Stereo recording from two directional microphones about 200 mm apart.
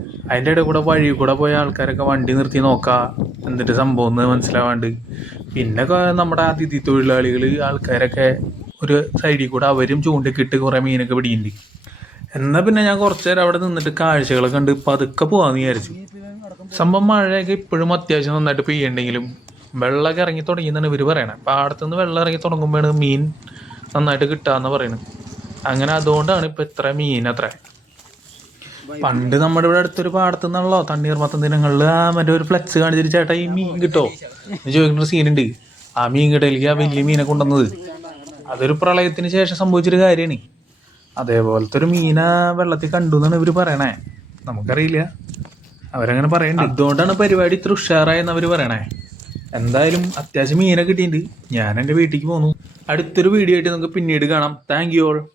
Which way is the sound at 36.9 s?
Centre (ahead or behind).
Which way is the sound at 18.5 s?
Centre (ahead or behind).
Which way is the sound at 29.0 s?
20° right (ahead or behind).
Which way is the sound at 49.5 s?
15° right (ahead or behind).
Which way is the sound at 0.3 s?
10° right (ahead or behind).